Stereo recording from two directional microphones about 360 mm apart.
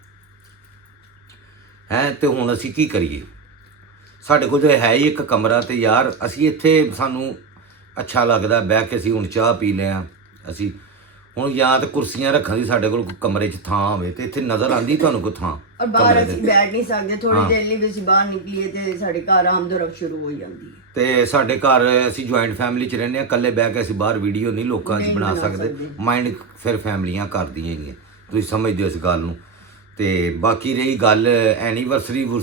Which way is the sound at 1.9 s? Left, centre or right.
Centre.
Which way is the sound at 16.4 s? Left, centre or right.
Left.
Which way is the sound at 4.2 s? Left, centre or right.
Centre.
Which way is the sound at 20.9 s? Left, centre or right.
Centre.